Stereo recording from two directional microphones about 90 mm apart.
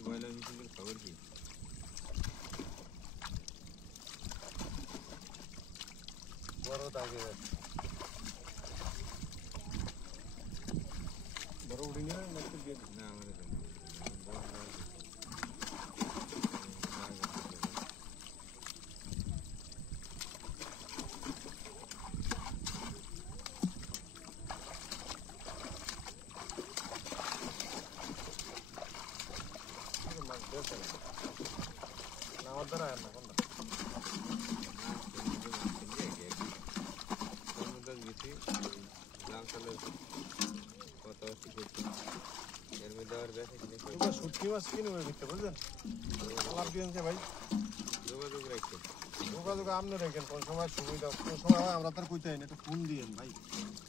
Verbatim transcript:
पहले भी खबर की बरोबर आगे बरोबर उड़ीने नक्की ना हमारे ना उधर आया ना कौन समुद्र गीती जाम चले कत टिकेट यार में दौर बैठे कि नहीं तो छुट्टी में स्किन हुए कितने बोल दे आप भी उनके भाई दोगा दोगा रखे दोगा दोगा आमने रखे कौन सा बात सुबह तो कौन सा बात हम रात को कोई तो है नहीं तो कौन दिए भाई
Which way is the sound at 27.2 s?
10° left (ahead or behind).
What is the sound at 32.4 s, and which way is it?
Boat, 5° left (ahead or behind).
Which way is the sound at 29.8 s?
5° right (ahead or behind).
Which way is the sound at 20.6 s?
25° left (ahead or behind).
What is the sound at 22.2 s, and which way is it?
Horse, 5° right (ahead or behind).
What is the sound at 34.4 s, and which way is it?
Boat, centre (ahead or behind).